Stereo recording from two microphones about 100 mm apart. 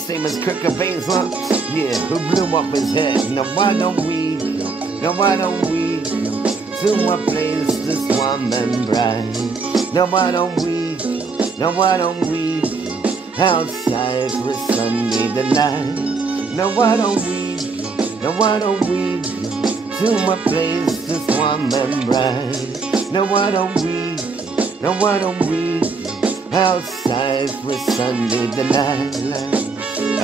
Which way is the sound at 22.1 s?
45° left (ahead or behind).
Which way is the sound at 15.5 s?
10° right (ahead or behind).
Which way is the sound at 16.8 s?
30° left (ahead or behind).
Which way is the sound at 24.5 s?
15° right (ahead or behind).